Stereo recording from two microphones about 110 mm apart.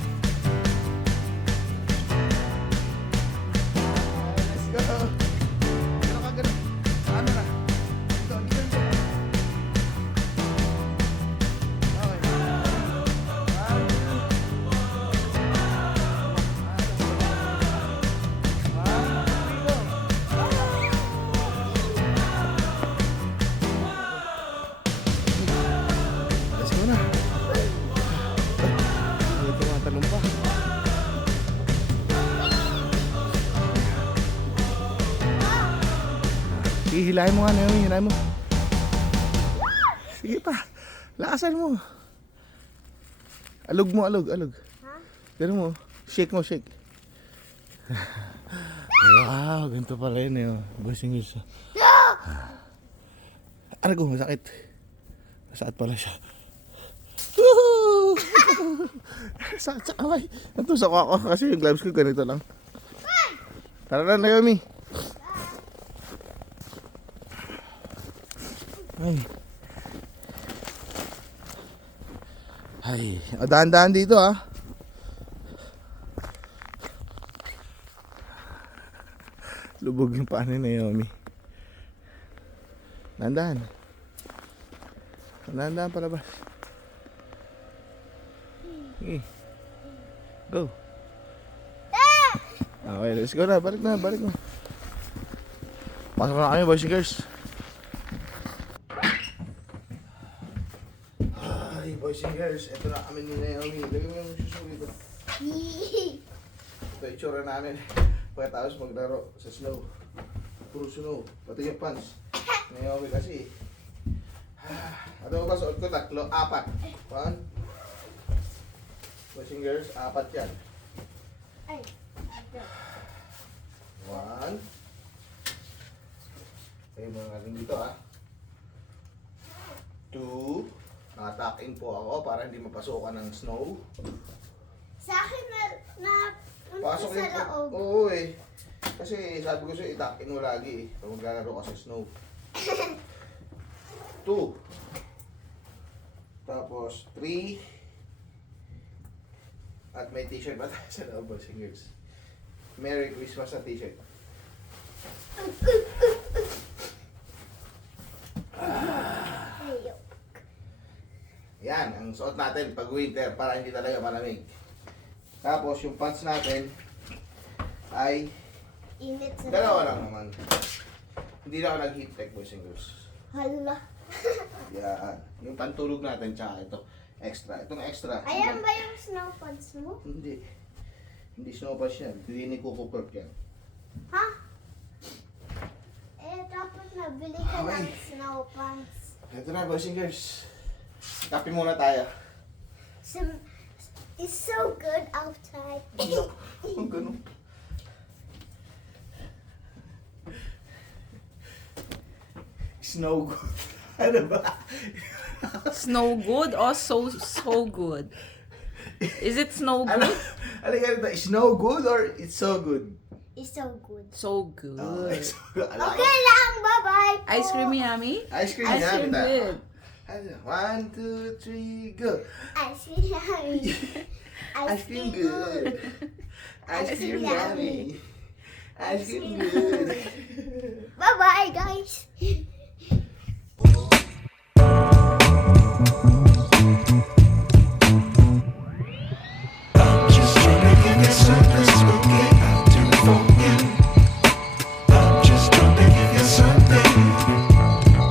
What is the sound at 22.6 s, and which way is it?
Music, centre (ahead or behind).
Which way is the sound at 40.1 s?
20° right (ahead or behind).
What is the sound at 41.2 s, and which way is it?
Speech, 30° right (ahead or behind).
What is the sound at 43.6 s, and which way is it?
A man's voice, 30° right (ahead or behind).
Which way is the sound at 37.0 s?
15° right (ahead or behind).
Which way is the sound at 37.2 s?
Centre (ahead or behind).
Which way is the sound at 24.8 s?
Centre (ahead or behind).